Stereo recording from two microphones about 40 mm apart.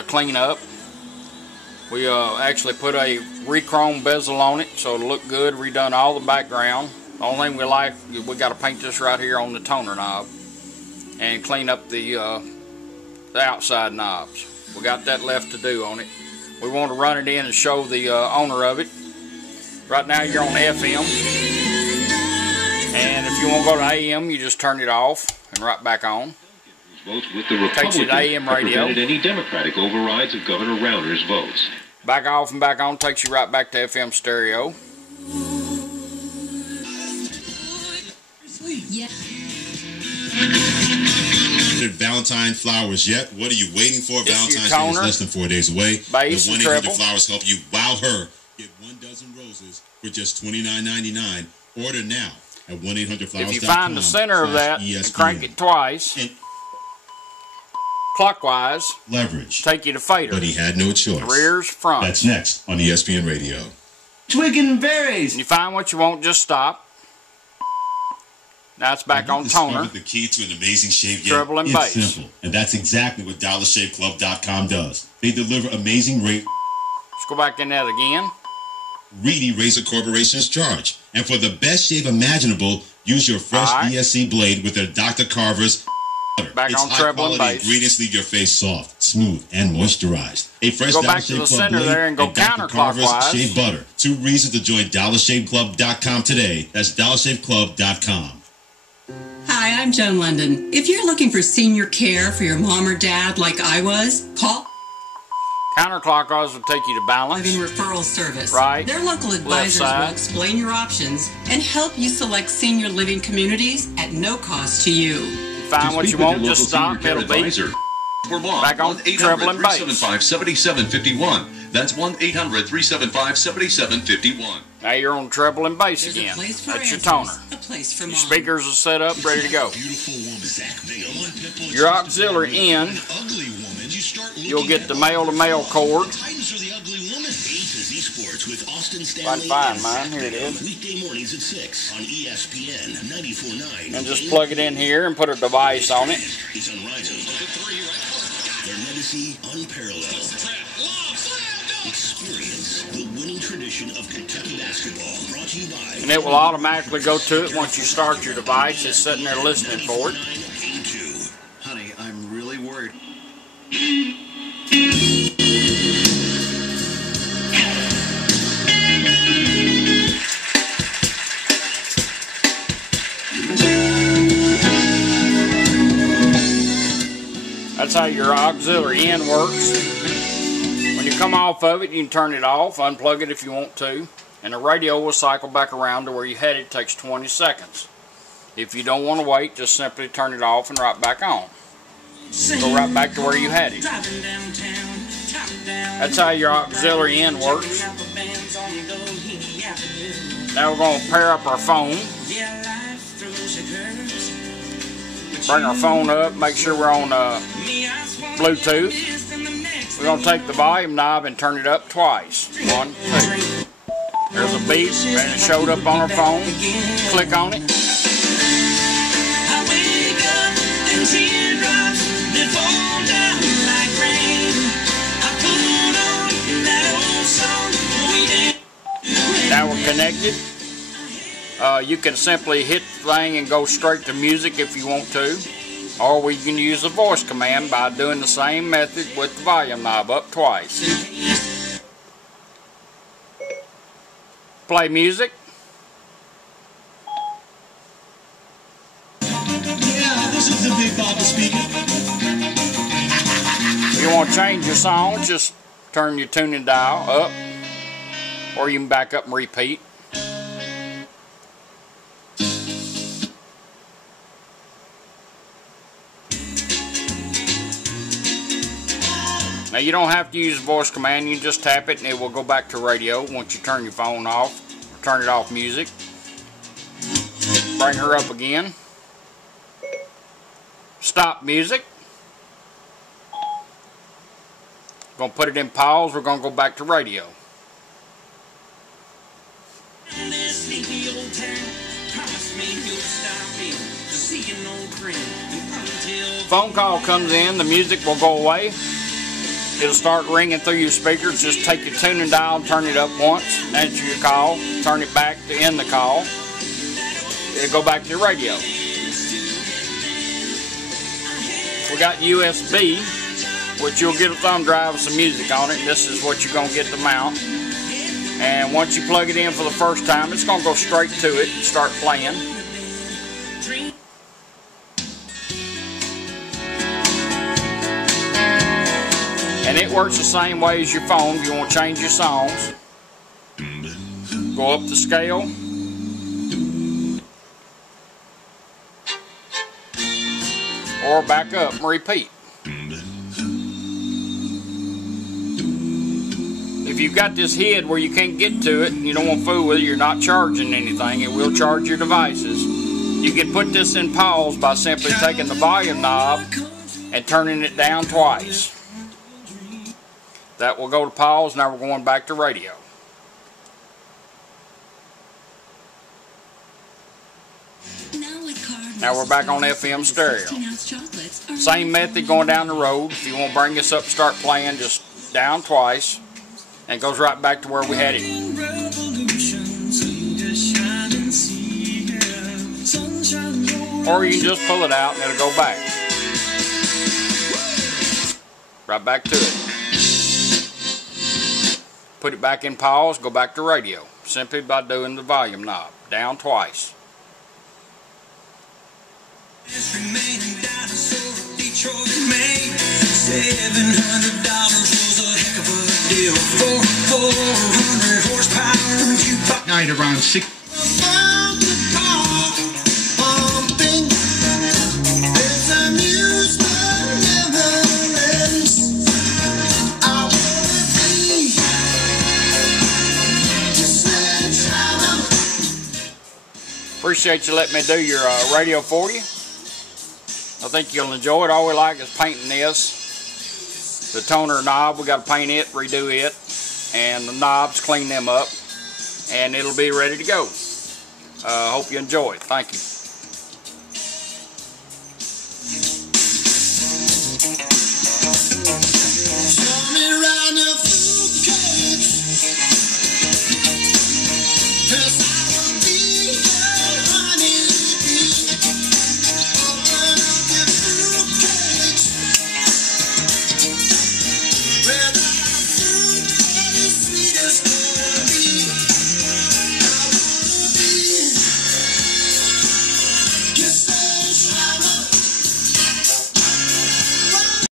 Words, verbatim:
clean up. We uh, actually put a re-chrome bezel on it so it'll look good. Redone all the background. The only thing we like, we got to paint this right here on the toner knob and clean up the, uh, the outside knobs. We got that left to do on it. We want to run it in and show the uh, owner of it. Right now you're on F M, and if you want to go to A M, you just turn it off and right back on. Votes with the Republicans takes you to A M radio. Any Democratic overrides of Governor Rauner's votes. Back off and back on takes you right back to F M stereo. Yeah. Valentine flowers yet? What are you waiting for? Valentine's Day is less than four days away. Bass and treble. Flowers help you wow her. Get one dozen roses for just twenty-nine ninety-nine. Order now at one eight hundred flowers dot com. If you find the center of that, and crank it twice. And clockwise, leverage. Take you to fader. But he had no choice. Rears, front. That's next on E S P N Radio. Twig and berries. And you find what you want, just stop. Now it's back on toner. The key to an amazing shave yet? Treble and it's bass. Simple, and that's exactly what Dollar Shave Club dot com does. They deliver amazing rate. Let's go back in that again. Reedy Razor Corporation's charge, and for the best shave imaginable, use your fresh right. E S C blade with their Doctor Carver's. Back it's on treble and bass. Ingredients leave your face soft, smooth, and moisturized. A fresh go Dollar back Shave to the Club center blade there and go counterclockwise. Shave butter. Two reasons to join Dollar Shave Club dot com today. That's Dollar Shave Club dot com. Hi, I'm Joan London. If you're looking for senior care for your mom or dad like I was, call counterclockwise will take you to balance. Living referral service. Right. Their local advisors will explain your options and help you select senior living communities at no cost to you. Find what you want, just stop. It'll be back on treble and bass. one eight hundred, three seven five, seven seven five one. That's one eight hundred, three seven five, seven seven five one. Now you're on treble and bass There's again. That's answers, your toner. A place for your speakers are set up, ready to go. Your auxiliary in, you'll get the male-to-male cord. Fine, fine, mine. Here it is. Weekday mornings at six on E S P N ninety-four point nine. And just plug it in here and put a device on it. He's on Rising. Their legacy unparalleled. Experience the winning tradition of Kentucky basketball. Brought to you by. And it will automatically go to it once you start your device. It's sitting there listening for it. Honey, I'm really worried. That's how your auxiliary in works. When you come off of it, you can turn it off, unplug it if you want to, and the radio will cycle back around to where you had it. It takes twenty seconds. If you don't want to wait, just simply turn it off and right back on. Go right back to where you had it. That's how your auxiliary in works. Now we're going to pair up our phone. Bring our phone up, make sure we're on uh, Bluetooth. We're going to take the volume knob and turn it up twice. One, two. There's a beep, and it showed up on our phone. Click on it. Now we're connected. Uh, you can simply hit the thing and go straight to music if you want to, or we can use the voice command by doing the same method with the volume knob up twice. Play music. Yeah, this is the Big Papa speaking. You want to change your song, just turn your tuning dial up, or you can back up and repeat. Now you don't have to use the voice command, you can just tap it and it will go back to radio once you turn your phone off, or turn it off music. Bring her up again. Stop music. Gonna put it in pause, we're gonna go back to radio. Phone call comes in, the music will go away. It'll start ringing through your speakers. Just take your tuning dial, turn it up once, answer your call, turn it back to end the call. It'll go back to your radio. We got U S B, which you'll get a thumb drive with some music on it. This is what you're going to get to mount. And once you plug it in for the first time, it's going to go straight to it and start playing. And it works the same way as your phone. If you want to change your songs, go up the scale. Or back up and repeat. If you've got this hid where you can't get to it, and you don't want to fool with it, you're not charging anything, it will charge your devices. You can put this in pause by simply taking the volume knob and turning it down twice. That will go to pause. Now we're going back to radio. Now we're back on F M stereo. Same method going down the road. If you want to bring this up and start playing, just down twice. And it goes right back to where we had it. Or you can just pull it out and it'll go back. Right back to it. Put it back in pause, go back to radio. Simply by doing the volume knob. Down twice. seven hundred dollars was a heck of a deal for four hundred horsepower. Night around six. Appreciate you letting me do your uh, radio for you. I think you'll enjoy it. All we like is painting this. The toner knob, we got to paint it, redo it, and the knobs, clean them up, and it'll be ready to go. Uh, hope you enjoy it. Thank you.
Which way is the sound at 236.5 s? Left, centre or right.
Left.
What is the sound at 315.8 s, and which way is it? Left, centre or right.
Speech, left.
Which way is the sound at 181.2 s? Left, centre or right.
Left.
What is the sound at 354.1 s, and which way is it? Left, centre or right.
Speech, left.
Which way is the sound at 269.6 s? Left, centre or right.
Left.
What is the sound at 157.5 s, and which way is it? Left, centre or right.
Speech, left.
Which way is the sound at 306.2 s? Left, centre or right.
Centre.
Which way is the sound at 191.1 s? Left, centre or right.
Left.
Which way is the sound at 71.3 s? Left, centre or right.
Left.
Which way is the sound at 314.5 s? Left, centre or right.
Left.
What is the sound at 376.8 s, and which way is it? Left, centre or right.
Speech, left.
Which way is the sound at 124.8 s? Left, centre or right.
Left.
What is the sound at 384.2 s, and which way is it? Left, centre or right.
Speech, left.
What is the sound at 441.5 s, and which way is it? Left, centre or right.
Speech, left.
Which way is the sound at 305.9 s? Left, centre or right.
Left.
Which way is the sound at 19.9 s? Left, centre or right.
Left.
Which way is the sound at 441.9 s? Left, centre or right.
Left.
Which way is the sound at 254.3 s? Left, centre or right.
Left.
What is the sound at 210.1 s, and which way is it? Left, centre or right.
Speech, left.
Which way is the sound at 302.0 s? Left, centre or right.
Left.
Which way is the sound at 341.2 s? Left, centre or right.
Left.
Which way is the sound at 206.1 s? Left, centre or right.
Left.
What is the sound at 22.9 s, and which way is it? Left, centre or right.
Speech, left.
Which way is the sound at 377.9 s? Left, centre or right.
Left.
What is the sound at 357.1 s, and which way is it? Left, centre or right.
Speech, left.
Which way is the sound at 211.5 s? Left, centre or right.
Left.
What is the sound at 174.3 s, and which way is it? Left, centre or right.
Music, centre.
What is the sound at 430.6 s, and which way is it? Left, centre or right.
Speech, left.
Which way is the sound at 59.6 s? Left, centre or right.
Left.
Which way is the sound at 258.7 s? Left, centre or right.
Left.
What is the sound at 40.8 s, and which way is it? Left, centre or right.
Speech, centre.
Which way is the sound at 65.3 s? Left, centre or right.
Left.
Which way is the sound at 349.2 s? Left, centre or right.
Left.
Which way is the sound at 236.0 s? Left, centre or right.
Left.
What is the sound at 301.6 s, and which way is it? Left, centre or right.
Speech, left.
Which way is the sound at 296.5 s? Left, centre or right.
Left.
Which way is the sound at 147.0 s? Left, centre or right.
Centre.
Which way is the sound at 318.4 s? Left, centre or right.
Left.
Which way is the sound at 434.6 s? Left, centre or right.
Left.